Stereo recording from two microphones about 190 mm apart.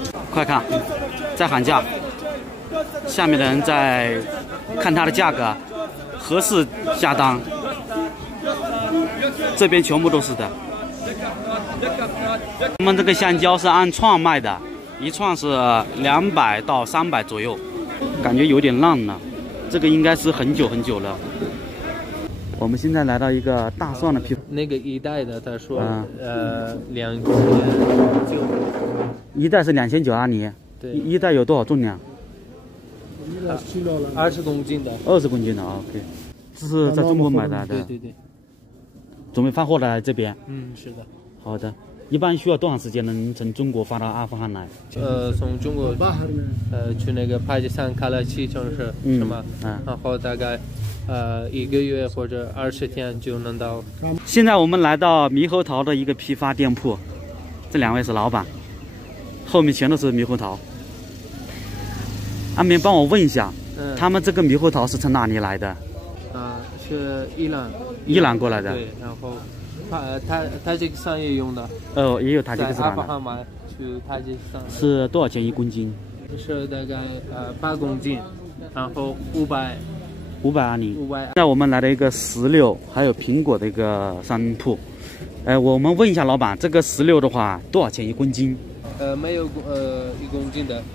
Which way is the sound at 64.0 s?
5° right (ahead or behind).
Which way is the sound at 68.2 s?
5° right (ahead or behind).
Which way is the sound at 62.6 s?
10° right (ahead or behind).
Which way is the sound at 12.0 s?
70° right (ahead or behind).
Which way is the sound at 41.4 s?
25° left (ahead or behind).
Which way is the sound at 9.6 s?
10° left (ahead or behind).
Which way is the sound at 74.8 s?
25° left (ahead or behind).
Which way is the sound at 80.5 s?
30° left (ahead or behind).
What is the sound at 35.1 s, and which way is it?
Speech, 20° left (ahead or behind).